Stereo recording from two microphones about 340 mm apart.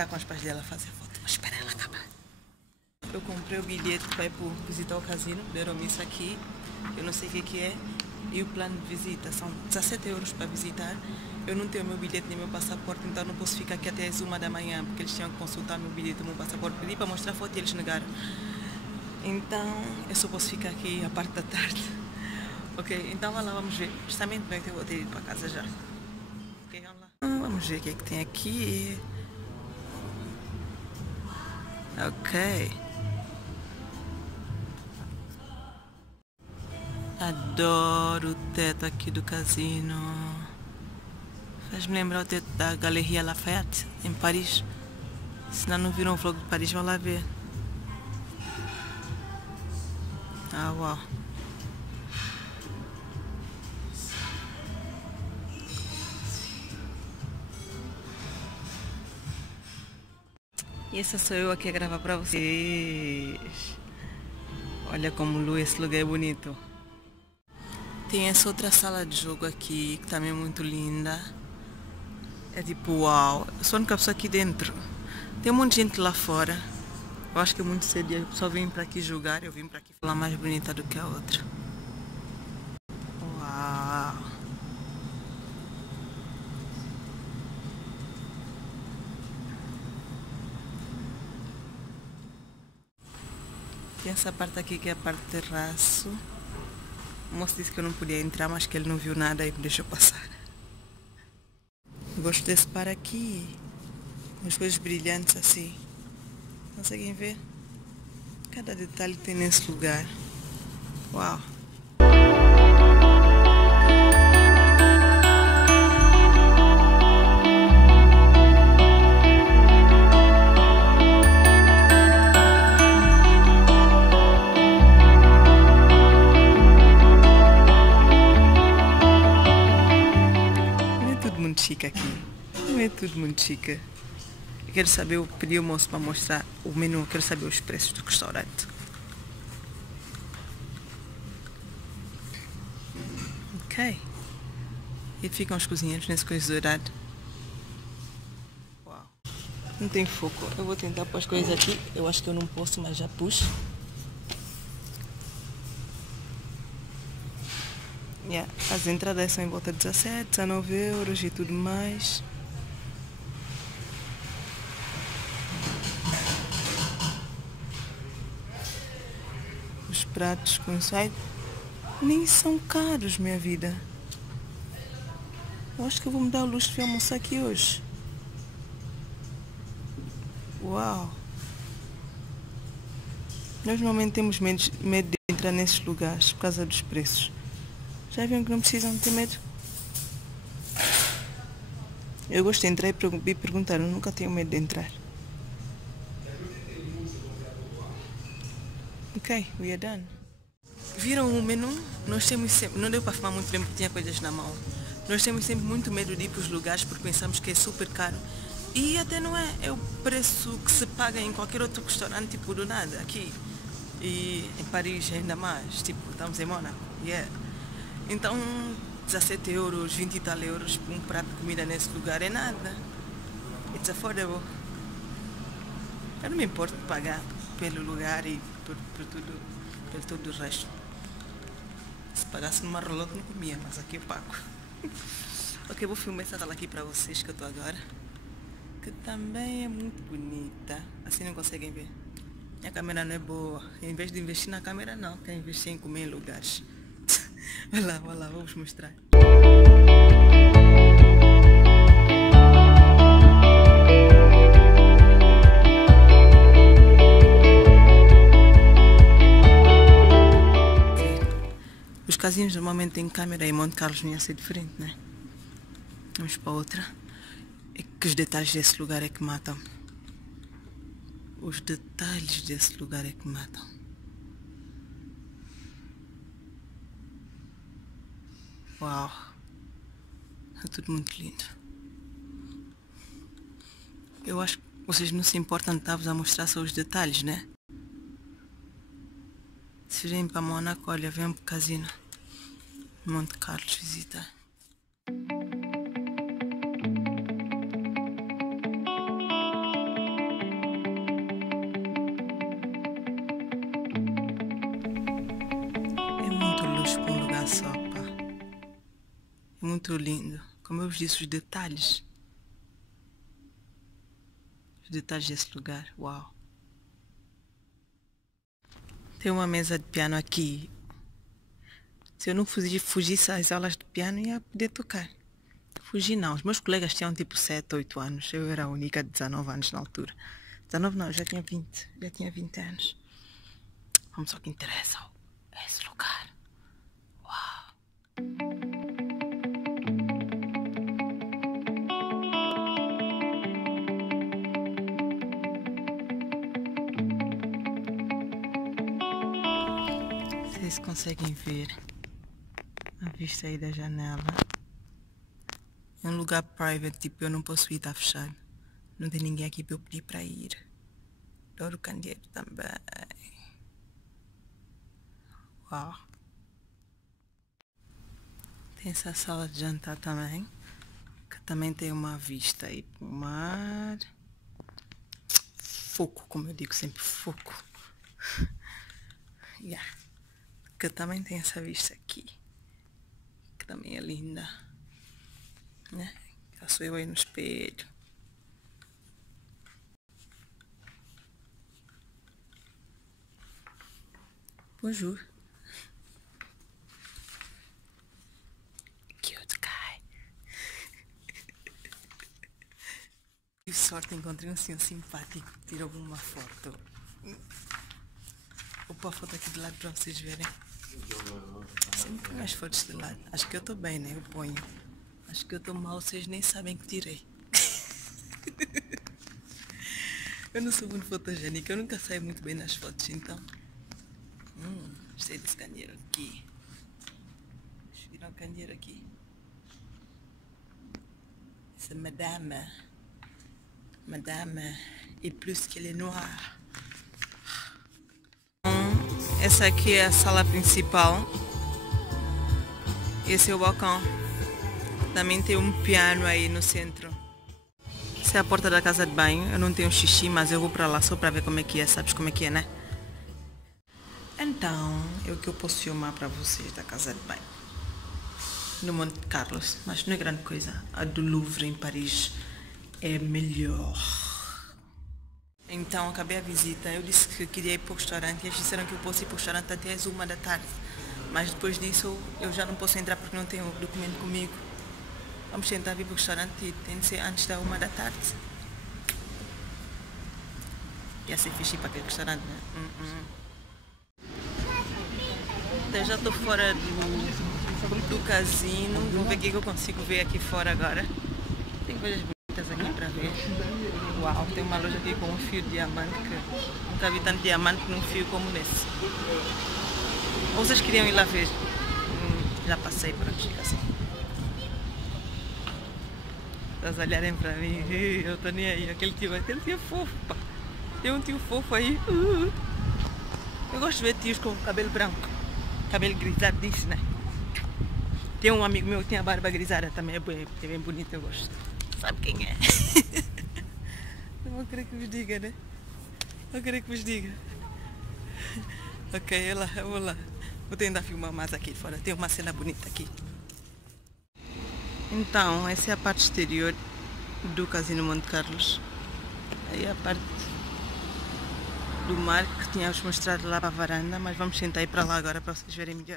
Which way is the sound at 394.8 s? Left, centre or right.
Centre.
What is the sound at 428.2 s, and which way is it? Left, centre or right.
A man's voice, right.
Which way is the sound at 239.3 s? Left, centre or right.
Centre.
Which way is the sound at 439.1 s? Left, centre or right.
Left.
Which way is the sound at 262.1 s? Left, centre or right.
Centre.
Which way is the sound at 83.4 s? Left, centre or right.
Centre.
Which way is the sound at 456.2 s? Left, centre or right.
Centre.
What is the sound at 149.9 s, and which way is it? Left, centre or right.
Speech, centre.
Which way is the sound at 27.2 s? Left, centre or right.
Centre.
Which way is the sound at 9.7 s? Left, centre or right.
Centre.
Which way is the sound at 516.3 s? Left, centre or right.
Centre.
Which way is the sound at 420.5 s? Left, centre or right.
Centre.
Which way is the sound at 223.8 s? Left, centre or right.
Centre.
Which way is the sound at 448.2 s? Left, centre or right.
Centre.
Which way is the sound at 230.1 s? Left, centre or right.
Centre.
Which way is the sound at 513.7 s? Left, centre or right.
Centre.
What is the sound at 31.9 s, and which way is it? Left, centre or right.
Speech, centre.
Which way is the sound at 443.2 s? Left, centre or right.
Centre.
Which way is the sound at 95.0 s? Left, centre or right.
Left.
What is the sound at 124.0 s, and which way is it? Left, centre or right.
Music, centre.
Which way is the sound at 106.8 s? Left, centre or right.
Centre.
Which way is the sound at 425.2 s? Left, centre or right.
Centre.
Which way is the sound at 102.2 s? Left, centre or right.
Centre.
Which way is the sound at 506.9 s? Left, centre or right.
Centre.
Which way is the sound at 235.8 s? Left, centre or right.
Centre.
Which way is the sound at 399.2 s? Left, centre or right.
Centre.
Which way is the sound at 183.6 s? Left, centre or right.
Centre.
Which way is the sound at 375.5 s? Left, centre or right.
Centre.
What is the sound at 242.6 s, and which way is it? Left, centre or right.
Speech, centre.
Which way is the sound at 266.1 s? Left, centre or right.
Centre.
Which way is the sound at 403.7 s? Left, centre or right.
Centre.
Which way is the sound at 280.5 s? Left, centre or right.
Centre.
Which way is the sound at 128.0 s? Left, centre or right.
Centre.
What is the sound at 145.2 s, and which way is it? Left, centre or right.
Speech, centre.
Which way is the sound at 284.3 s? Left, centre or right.
Centre.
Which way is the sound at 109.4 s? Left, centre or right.
Centre.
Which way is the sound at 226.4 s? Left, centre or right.
Centre.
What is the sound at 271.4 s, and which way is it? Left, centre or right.
Speech, centre.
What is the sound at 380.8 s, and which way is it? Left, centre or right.
Speech, centre.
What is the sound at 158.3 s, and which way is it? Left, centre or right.
Speech, centre.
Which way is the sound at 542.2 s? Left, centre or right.
Centre.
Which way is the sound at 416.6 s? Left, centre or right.
Centre.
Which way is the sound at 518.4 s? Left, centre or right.
Centre.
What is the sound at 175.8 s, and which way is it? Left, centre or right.
Speech, centre.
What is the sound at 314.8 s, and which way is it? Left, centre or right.
Speech, centre.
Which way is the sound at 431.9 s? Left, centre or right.
Right.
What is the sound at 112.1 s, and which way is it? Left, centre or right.
Music, centre.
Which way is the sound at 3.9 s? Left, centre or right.
Centre.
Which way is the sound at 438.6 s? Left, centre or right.
Centre.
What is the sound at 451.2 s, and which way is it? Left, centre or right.
Speech, centre.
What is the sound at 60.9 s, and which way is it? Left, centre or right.
Speech, centre.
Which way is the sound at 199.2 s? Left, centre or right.
Centre.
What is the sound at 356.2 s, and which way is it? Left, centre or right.
Speech, centre.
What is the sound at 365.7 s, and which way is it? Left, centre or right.
Speech, centre.